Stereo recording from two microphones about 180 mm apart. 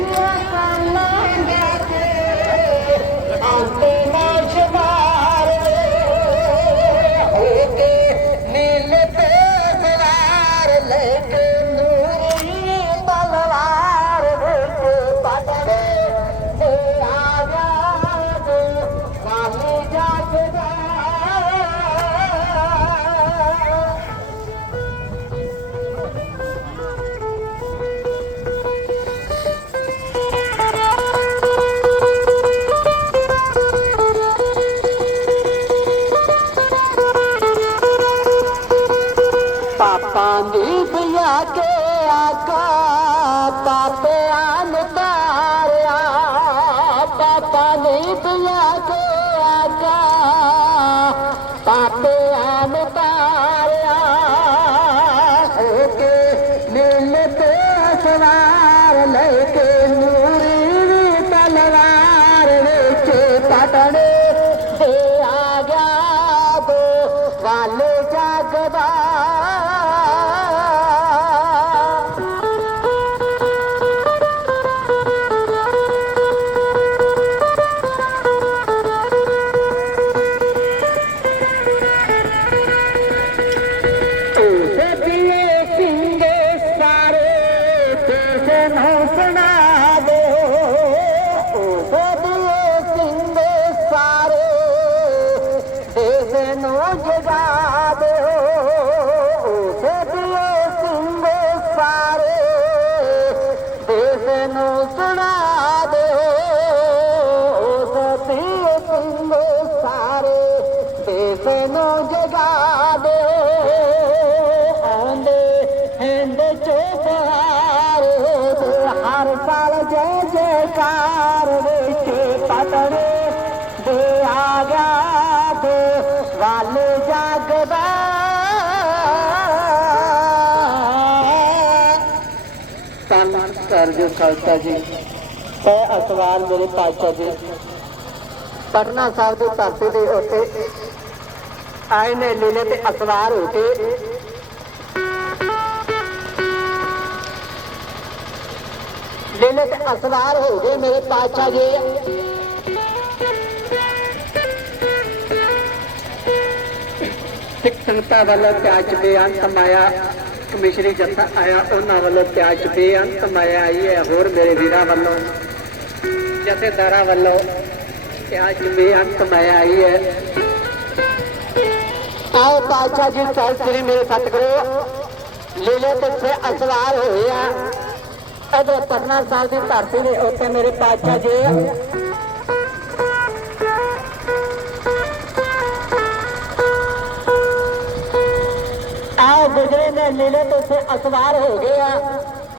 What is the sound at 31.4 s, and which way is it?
Music, 5° left (ahead or behind).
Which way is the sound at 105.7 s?
Centre (ahead or behind).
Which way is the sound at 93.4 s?
30° right (ahead or behind).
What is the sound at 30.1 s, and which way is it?
Music, 40° left (ahead or behind).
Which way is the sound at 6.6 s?
50° right (ahead or behind).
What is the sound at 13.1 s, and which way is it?
Music, 20° right (ahead or behind).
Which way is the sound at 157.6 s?
55° left (ahead or behind).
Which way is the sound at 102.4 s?
10° right (ahead or behind).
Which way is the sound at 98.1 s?
10° right (ahead or behind).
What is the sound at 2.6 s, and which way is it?
Music, 45° right (ahead or behind).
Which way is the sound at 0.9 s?
30° right (ahead or behind).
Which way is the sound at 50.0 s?
30° left (ahead or behind).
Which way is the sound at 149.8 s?
15° left (ahead or behind).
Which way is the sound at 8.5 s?
60° right (ahead or behind).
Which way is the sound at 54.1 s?
35° left (ahead or behind).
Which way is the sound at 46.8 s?
30° left (ahead or behind).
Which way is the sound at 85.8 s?
65° right (ahead or behind).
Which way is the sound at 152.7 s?
35° left (ahead or behind).